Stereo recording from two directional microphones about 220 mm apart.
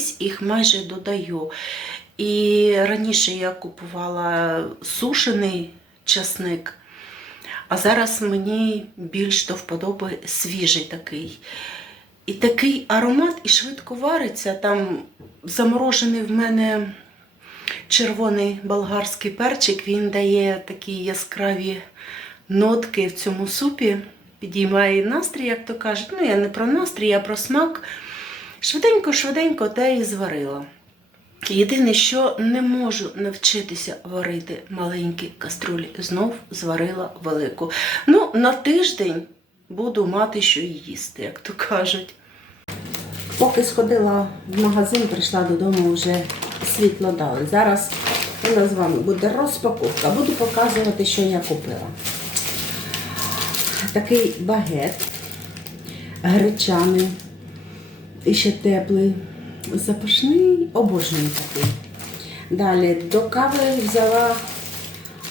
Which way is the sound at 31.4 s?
5° left (ahead or behind).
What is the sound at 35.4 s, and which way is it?
Speech, centre (ahead or behind).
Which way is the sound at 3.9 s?
25° right (ahead or behind).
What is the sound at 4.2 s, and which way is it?
Speech, centre (ahead or behind).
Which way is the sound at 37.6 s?
Centre (ahead or behind).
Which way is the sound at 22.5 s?
Centre (ahead or behind).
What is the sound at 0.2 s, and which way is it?
Speech, centre (ahead or behind).